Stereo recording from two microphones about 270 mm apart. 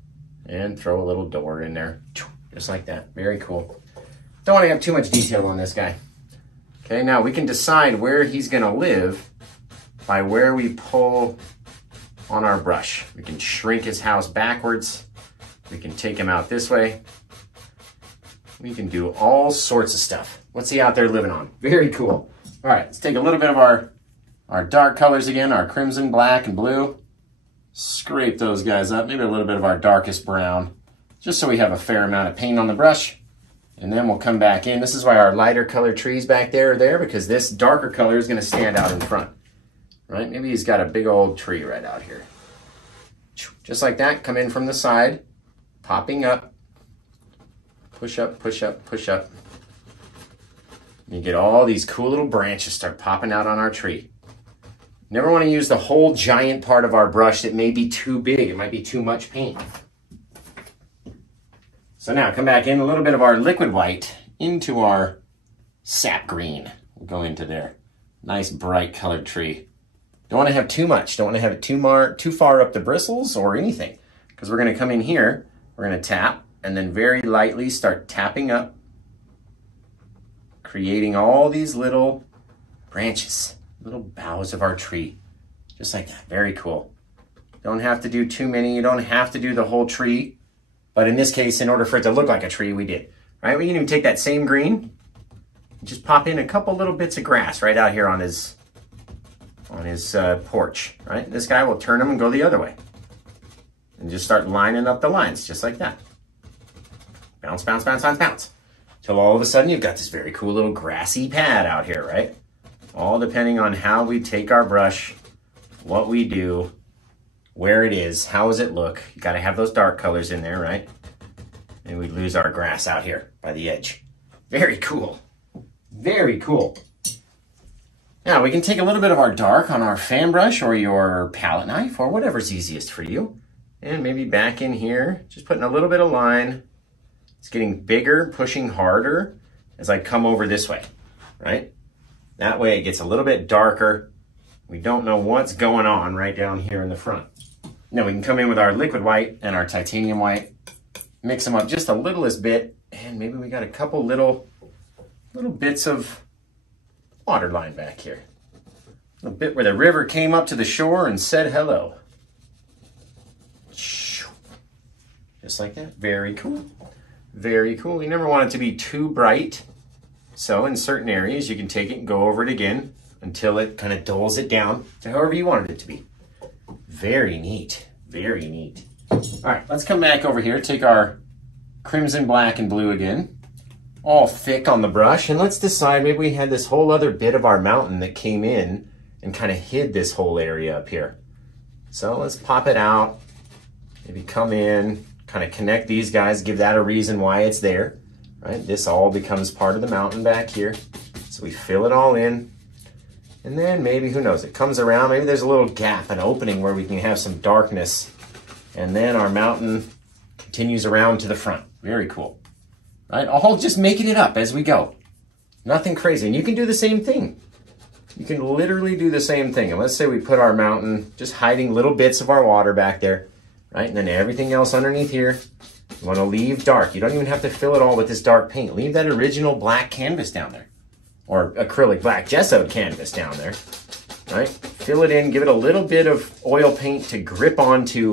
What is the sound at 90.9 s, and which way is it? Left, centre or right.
Speech, centre.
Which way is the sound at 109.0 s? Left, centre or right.
Right.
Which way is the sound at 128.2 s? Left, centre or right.
Centre.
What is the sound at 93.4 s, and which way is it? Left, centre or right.
Speech, centre.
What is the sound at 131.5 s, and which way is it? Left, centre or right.
Speech, right.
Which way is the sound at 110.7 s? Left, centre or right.
Centre.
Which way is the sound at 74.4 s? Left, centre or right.
Centre.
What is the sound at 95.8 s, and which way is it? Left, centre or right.
Speech, centre.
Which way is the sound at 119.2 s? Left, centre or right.
Centre.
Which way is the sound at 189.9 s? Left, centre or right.
Centre.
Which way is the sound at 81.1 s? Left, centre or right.
Centre.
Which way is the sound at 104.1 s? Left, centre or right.
Centre.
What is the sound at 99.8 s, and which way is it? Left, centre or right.
Speech, centre.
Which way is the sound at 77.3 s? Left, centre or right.
Centre.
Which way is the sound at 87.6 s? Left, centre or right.
Centre.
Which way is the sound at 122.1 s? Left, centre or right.
Centre.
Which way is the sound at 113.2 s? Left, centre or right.
Centre.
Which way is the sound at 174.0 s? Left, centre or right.
Right.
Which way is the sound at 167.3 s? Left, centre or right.
Centre.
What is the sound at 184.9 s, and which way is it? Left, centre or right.
Speech, centre.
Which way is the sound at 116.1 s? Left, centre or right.
Centre.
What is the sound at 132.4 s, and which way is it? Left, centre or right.
Speech, centre.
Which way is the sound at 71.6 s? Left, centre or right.
Centre.